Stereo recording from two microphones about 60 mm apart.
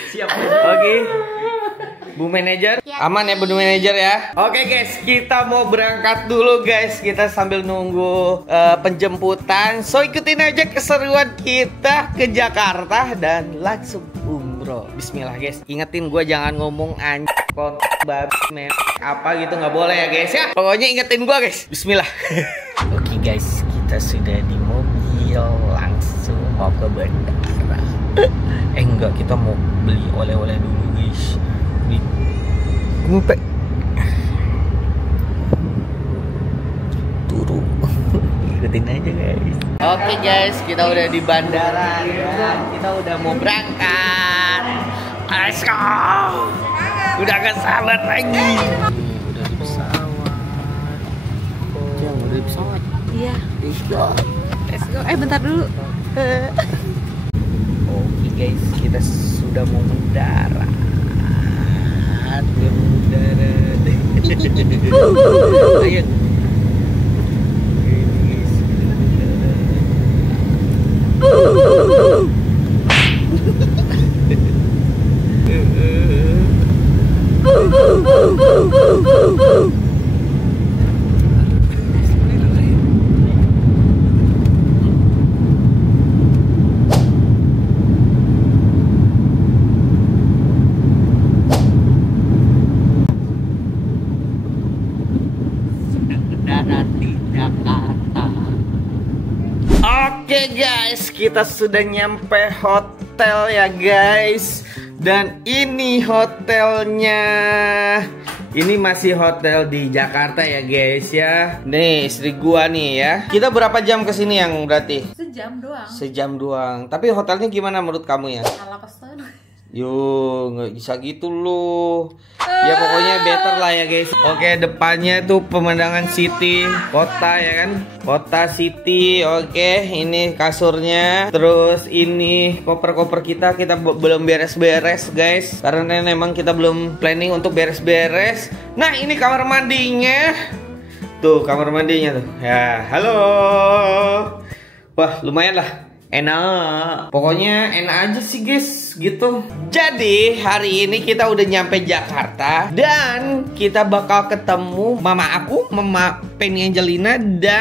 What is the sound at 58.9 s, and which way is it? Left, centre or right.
Vehicle, centre.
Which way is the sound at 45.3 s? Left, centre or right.
Centre.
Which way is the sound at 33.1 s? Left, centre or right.
Centre.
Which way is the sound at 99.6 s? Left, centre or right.
Centre.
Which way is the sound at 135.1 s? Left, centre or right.
Centre.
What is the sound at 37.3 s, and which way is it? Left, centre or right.
Vehicle, centre.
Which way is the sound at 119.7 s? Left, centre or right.
Centre.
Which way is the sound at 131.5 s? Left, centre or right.
Left.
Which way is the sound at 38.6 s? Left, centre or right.
Right.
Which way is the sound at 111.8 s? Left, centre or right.
Centre.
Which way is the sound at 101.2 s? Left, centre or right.
Right.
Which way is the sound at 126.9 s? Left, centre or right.
Left.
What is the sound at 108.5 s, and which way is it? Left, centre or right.
Speech, left.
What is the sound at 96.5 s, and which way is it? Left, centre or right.
Vehicle, centre.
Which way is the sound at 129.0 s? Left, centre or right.
Centre.